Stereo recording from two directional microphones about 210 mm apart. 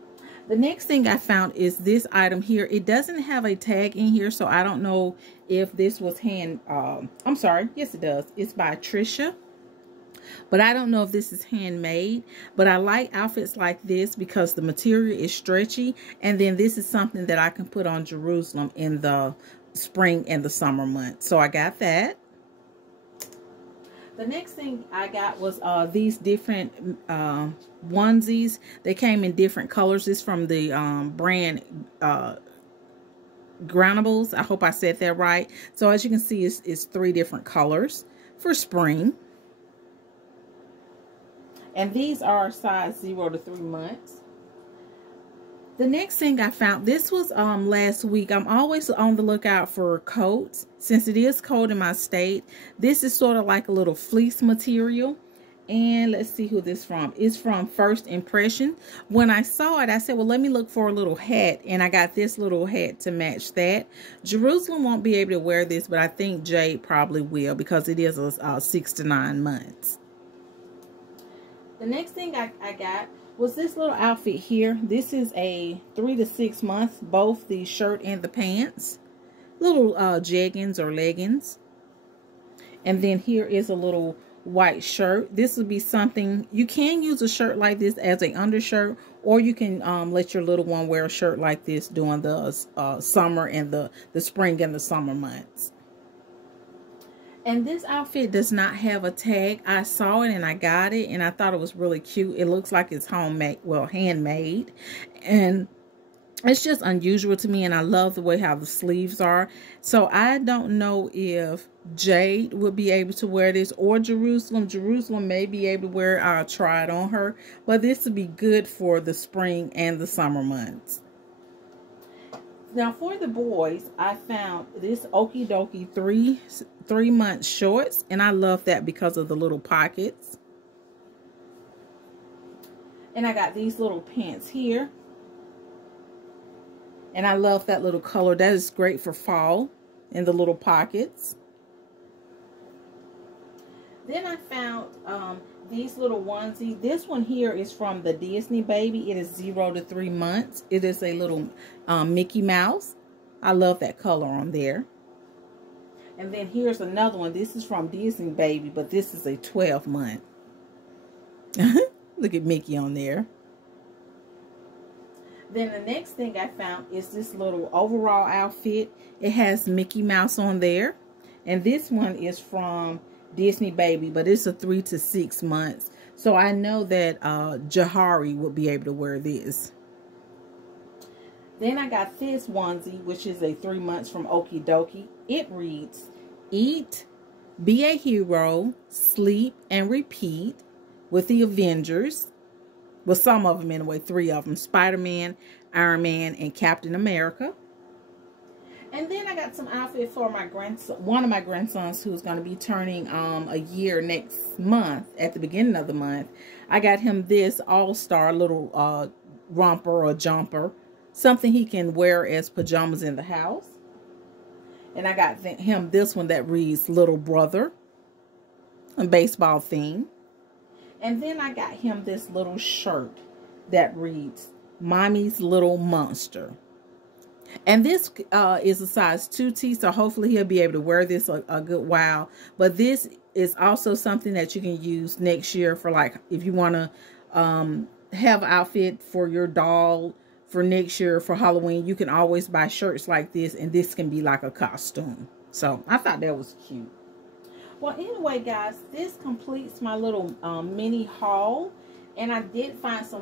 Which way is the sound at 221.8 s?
35° right (ahead or behind).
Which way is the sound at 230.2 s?
55° right (ahead or behind).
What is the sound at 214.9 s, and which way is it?
Speech, 35° right (ahead or behind).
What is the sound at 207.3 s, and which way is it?
Speech, 60° right (ahead or behind).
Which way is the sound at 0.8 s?
55° right (ahead or behind).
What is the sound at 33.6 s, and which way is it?
Speech, 60° right (ahead or behind).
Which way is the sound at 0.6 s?
40° right (ahead or behind).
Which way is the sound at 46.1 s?
60° right (ahead or behind).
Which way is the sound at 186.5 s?
50° right (ahead or behind).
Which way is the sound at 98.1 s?
55° right (ahead or behind).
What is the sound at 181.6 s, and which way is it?
Speech, 35° right (ahead or behind).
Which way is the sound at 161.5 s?
55° right (ahead or behind).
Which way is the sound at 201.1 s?
35° right (ahead or behind).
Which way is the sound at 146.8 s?
30° right (ahead or behind).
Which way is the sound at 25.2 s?
30° right (ahead or behind).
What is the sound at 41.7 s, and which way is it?
Speech, 35° right (ahead or behind).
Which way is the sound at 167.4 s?
40° right (ahead or behind).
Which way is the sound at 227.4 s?
55° right (ahead or behind).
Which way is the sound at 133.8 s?
35° right (ahead or behind).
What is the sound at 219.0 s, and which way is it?
Speech, 55° right (ahead or behind).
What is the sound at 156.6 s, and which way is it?
A woman's voice, 35° right (ahead or behind).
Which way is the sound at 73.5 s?
35° right (ahead or behind).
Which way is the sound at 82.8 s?
55° right (ahead or behind).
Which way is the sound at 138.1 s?
60° right (ahead or behind).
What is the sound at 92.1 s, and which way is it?
A woman's voice, 50° right (ahead or behind).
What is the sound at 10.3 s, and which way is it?
A woman's voice, 45° right (ahead or behind).